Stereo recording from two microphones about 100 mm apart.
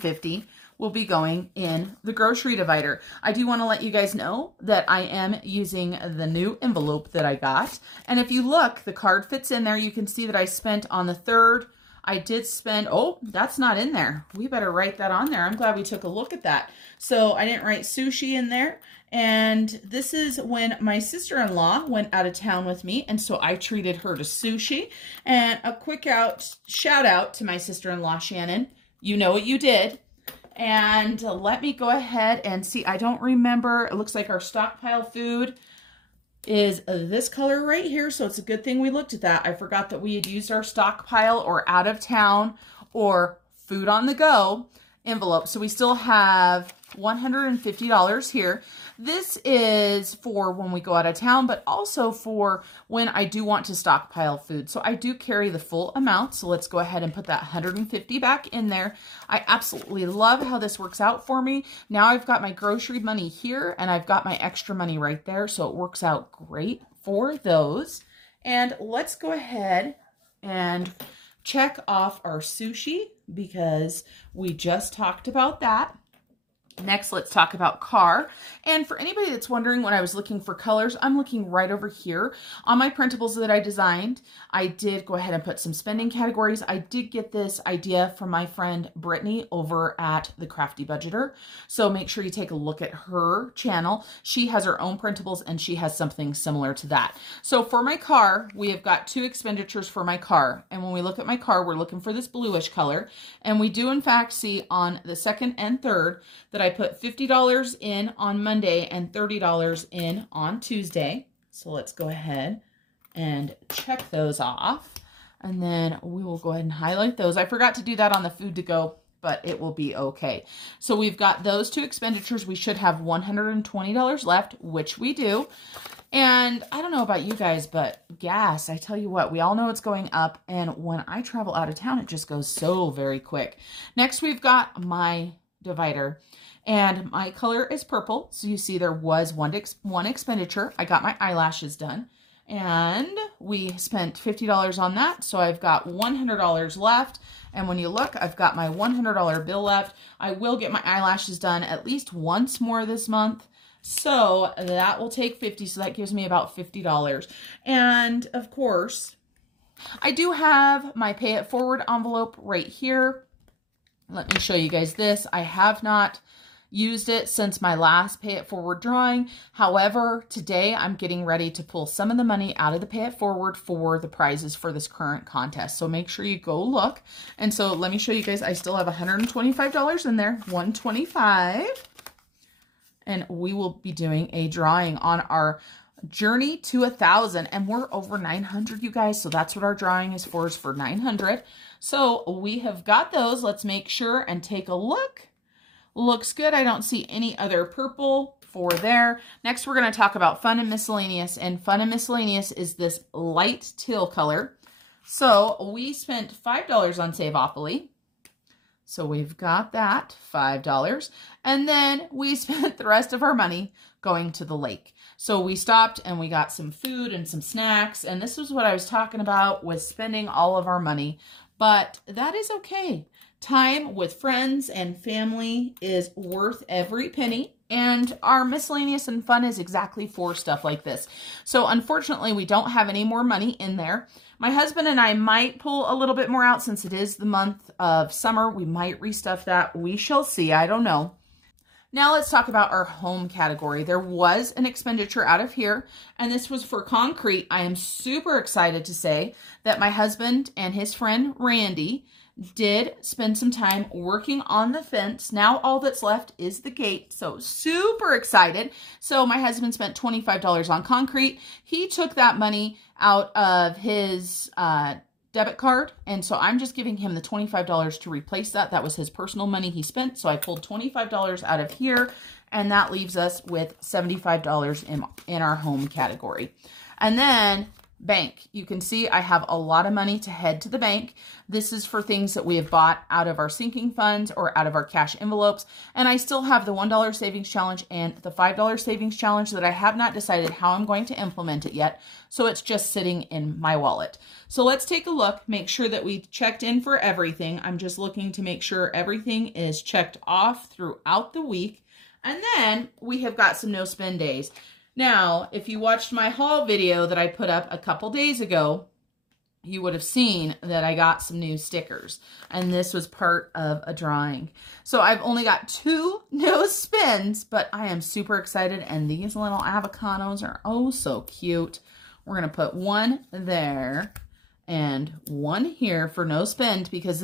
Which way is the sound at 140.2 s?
40° left (ahead or behind).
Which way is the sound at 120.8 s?
60° left (ahead or behind).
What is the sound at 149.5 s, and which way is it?
A woman's voice, 55° left (ahead or behind).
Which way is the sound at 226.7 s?
90° left.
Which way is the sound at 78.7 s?
40° left (ahead or behind).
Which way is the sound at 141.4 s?
65° left (ahead or behind).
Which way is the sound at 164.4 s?
50° left (ahead or behind).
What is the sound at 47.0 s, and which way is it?
Speech, 40° left (ahead or behind).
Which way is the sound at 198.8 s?
25° left (ahead or behind).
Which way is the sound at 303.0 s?
30° left (ahead or behind).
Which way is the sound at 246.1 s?
65° left (ahead or behind).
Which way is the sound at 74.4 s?
75° left (ahead or behind).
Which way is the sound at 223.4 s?
75° left (ahead or behind).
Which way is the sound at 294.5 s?
55° left (ahead or behind).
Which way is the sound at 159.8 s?
50° left (ahead or behind).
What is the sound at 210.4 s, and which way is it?
Speech, 45° left (ahead or behind).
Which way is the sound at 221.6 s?
55° left (ahead or behind).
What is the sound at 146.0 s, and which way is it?
Speech, 80° left.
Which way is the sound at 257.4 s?
5° left (ahead or behind).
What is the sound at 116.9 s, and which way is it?
Speech, 55° left (ahead or behind).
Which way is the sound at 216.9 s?
65° left (ahead or behind).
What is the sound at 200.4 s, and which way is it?
Speech, 25° left (ahead or behind).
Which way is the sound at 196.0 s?
60° left (ahead or behind).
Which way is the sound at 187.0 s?
35° left (ahead or behind).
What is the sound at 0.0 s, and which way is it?
Speech, 25° left (ahead or behind).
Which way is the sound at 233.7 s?
45° left (ahead or behind).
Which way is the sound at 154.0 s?
90° left.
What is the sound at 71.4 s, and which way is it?
Speech, 60° left (ahead or behind).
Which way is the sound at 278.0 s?
40° left (ahead or behind).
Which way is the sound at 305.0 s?
55° left (ahead or behind).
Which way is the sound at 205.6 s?
50° left (ahead or behind).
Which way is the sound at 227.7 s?
50° left (ahead or behind).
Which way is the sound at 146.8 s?
45° left (ahead or behind).